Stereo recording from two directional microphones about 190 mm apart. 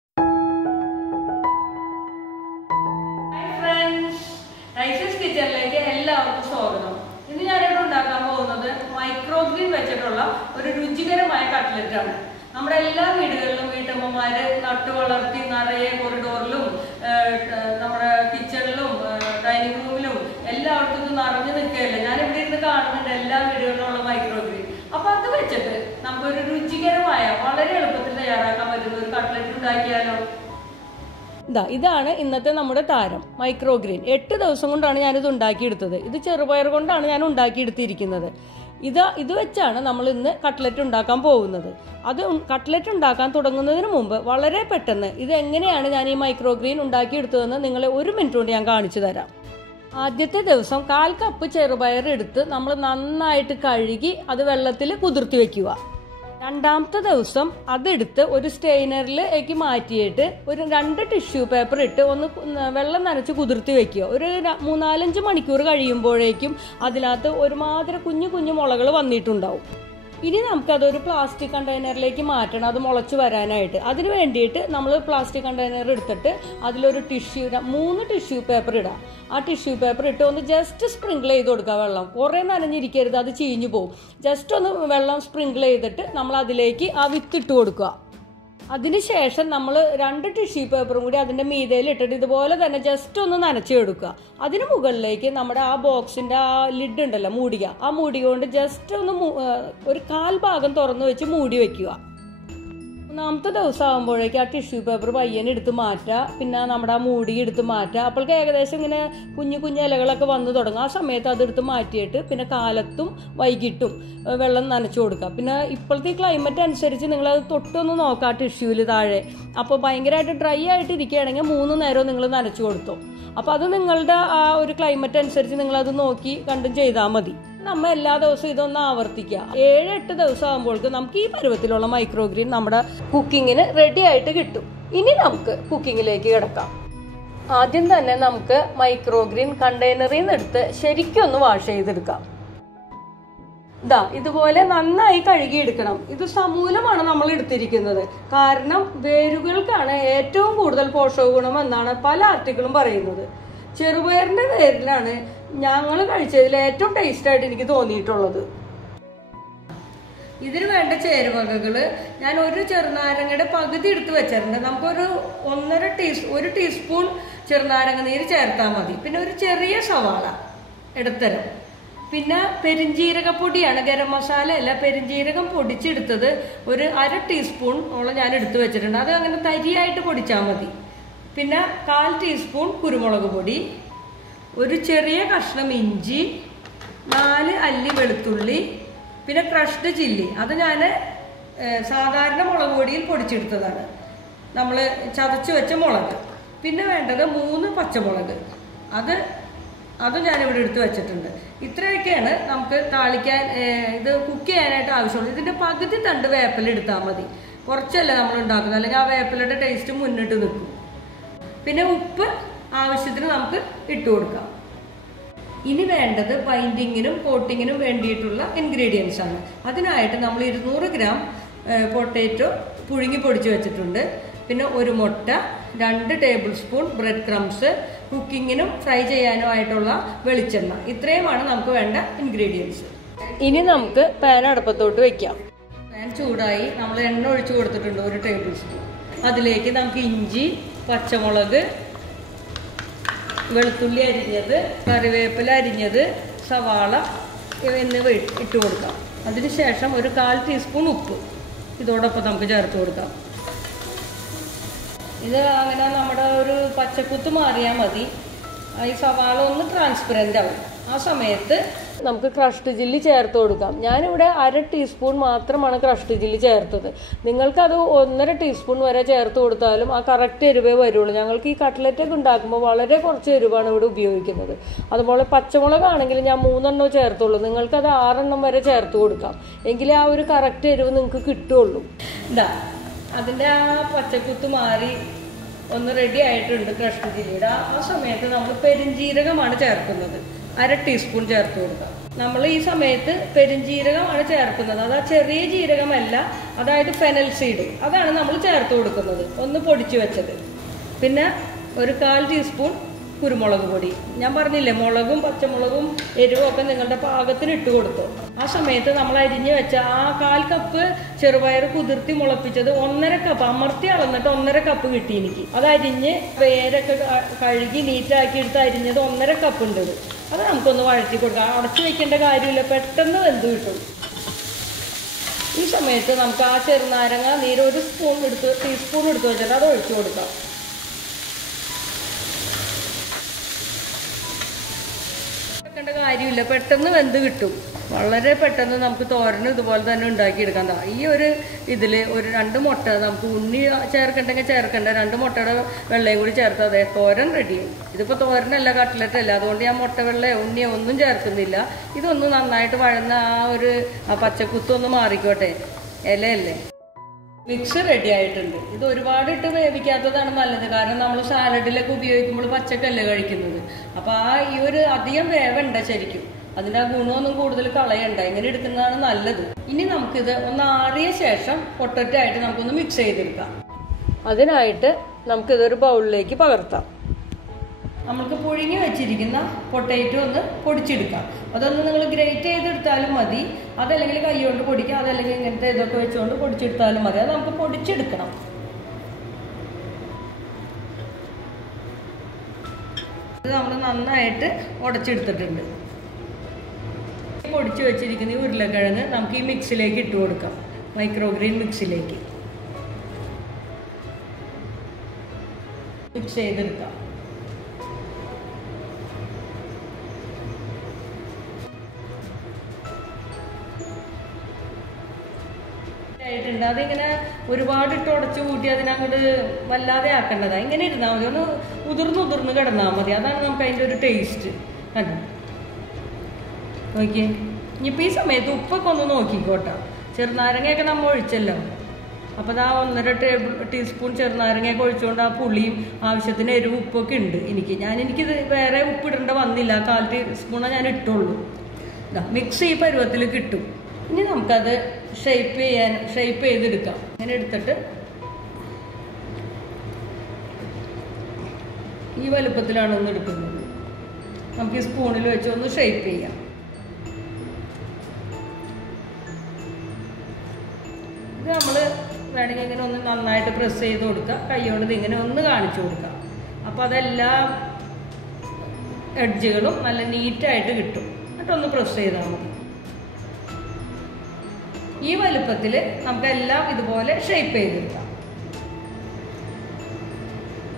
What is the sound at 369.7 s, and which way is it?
A woman's voice, 50° right (ahead or behind).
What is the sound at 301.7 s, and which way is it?
A woman's voice, 45° right (ahead or behind).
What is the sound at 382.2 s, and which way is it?
A woman's voice, 45° right (ahead or behind).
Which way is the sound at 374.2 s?
20° left (ahead or behind).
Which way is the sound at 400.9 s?
40° right (ahead or behind).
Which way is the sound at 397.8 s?
45° right (ahead or behind).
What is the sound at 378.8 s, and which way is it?
A woman's voice, 40° right (ahead or behind).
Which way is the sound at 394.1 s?
50° right (ahead or behind).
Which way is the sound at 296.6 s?
50° right (ahead or behind).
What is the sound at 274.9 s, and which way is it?
A woman's voice, 25° left (ahead or behind).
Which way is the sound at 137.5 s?
5° left (ahead or behind).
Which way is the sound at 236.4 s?
55° right (ahead or behind).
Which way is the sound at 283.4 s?
45° right (ahead or behind).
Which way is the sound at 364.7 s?
50° right (ahead or behind).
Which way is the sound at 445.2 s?
30° right (ahead or behind).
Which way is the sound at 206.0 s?
50° right (ahead or behind).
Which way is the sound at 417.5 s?
40° right (ahead or behind).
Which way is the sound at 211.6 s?
55° right (ahead or behind).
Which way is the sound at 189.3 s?
55° right (ahead or behind).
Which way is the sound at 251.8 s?
50° right (ahead or behind).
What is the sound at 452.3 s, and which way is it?
A man's voice, 40° right (ahead or behind).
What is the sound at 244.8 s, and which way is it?
A woman's voice, 50° right (ahead or behind).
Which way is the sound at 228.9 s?
50° right (ahead or behind).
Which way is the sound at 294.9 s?
50° right (ahead or behind).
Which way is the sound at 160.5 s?
55° right (ahead or behind).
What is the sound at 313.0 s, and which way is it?
A woman's voice, 45° right (ahead or behind).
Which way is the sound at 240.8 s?
50° right (ahead or behind).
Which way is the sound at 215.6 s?
55° right (ahead or behind).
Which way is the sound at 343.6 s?
50° right (ahead or behind).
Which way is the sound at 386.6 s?
35° right (ahead or behind).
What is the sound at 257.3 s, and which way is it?
A woman's voice, 45° right (ahead or behind).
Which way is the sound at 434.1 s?
35° right (ahead or behind).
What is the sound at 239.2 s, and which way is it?
A woman's voice, 55° right (ahead or behind).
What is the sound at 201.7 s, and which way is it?
A woman's voice, 50° right (ahead or behind).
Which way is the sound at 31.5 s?
30° left (ahead or behind).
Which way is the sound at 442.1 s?
40° right (ahead or behind).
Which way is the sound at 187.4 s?
50° right (ahead or behind).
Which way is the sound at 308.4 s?
45° right (ahead or behind).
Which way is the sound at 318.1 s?
45° right (ahead or behind).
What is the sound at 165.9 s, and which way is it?
A woman's voice, 50° right (ahead or behind).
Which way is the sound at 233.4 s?
25° left (ahead or behind).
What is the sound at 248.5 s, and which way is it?
A woman's voice, 50° right (ahead or behind).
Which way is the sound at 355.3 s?
55° right (ahead or behind).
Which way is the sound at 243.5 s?
55° right (ahead or behind).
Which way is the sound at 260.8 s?
45° right (ahead or behind).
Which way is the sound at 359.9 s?
50° right (ahead or behind).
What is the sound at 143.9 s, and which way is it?
A woman's voice, 10° left (ahead or behind).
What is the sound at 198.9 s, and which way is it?
A woman's voice, 50° right (ahead or behind).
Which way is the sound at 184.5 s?
50° right (ahead or behind).